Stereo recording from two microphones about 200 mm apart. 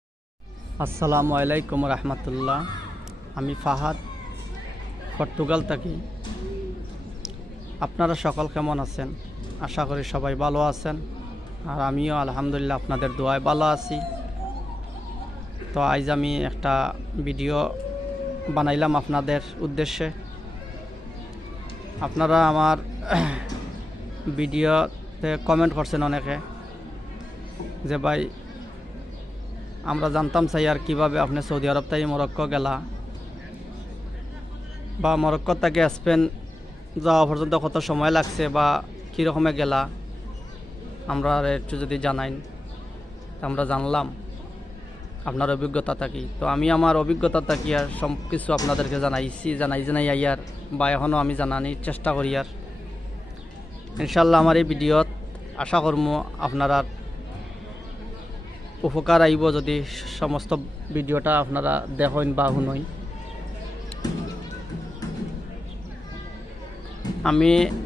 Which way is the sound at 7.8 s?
5° right (ahead or behind).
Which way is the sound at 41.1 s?
5° left (ahead or behind).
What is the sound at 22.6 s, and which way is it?
A man's voice, 5° right (ahead or behind).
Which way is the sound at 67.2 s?
5° left (ahead or behind).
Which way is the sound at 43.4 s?
5° left (ahead or behind).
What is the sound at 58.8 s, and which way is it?
A man's voice, centre (ahead or behind).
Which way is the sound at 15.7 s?
5° right (ahead or behind).